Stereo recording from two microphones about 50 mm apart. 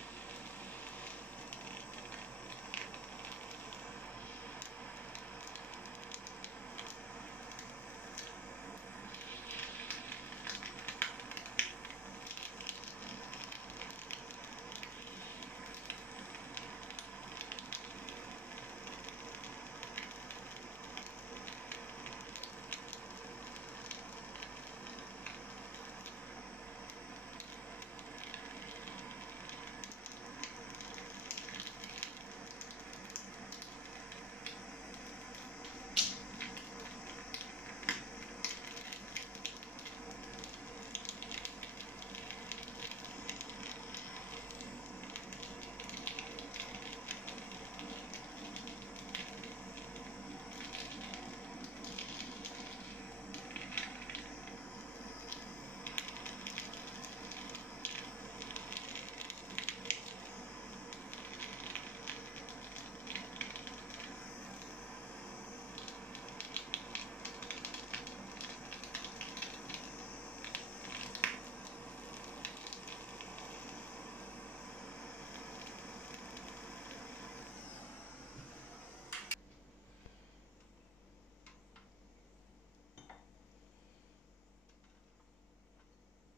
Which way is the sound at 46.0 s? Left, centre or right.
Left.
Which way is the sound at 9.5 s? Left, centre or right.
Left.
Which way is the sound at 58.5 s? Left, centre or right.
Left.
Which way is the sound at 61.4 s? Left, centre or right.
Left.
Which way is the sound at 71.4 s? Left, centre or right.
Left.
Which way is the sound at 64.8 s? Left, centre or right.
Left.